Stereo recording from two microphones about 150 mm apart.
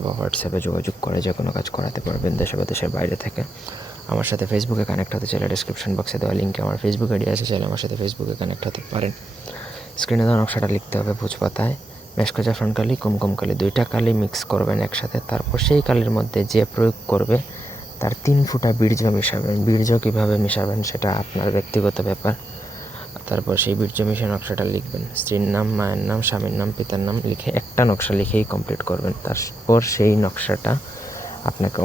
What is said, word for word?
হোয়াটসঅ্যাপে যোগাযোগ করে যে কোনো কাজ করাতে পারবেন দেশে বা দেশের বাইরে থেকে। আমার সাথে ফেসবুকে কানেক্ট হতে চাইলে ডিসক্রিপশন বক্সে দেওয়া লিঙ্কে আমার ফেসবুক আইডি আছে, চাইলে আমার সাথে ফেসবুকে কানেক্ট হতে পারেন। স্ক্রিনে দেওয়া নকশাটা লিখতে হবে ভোজ পাতায়। মেশকা জাফরান কালি, কুমকুম কালি, দুইটা কালি মিক্স করবেন একসাথে। তারপর সেই কালির মধ্যে যে প্রয়োগ করবে তার তিন ফুটা বীর্য মিশাবেন। বীর্য কীভাবে মিশাবেন সেটা আপনার ব্যক্তিগত ব্যাপার। তারপর সেই বীর্য মিশিয়ে নকশাটা লিখবেন। স্ত্রীর নাম, মায়ের নাম, স্বামীর নাম, পিতার নাম লিখে একটা নকশা লিখেই কমপ্লিট করবেন। তারপর সেই নকশাটা আপনাকে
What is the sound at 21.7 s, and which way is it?
Speech, 5° left (ahead or behind).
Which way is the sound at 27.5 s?
15° left (ahead or behind).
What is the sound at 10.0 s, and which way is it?
Speech, 5° left (ahead or behind).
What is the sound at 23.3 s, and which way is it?
Speech, 15° right (ahead or behind).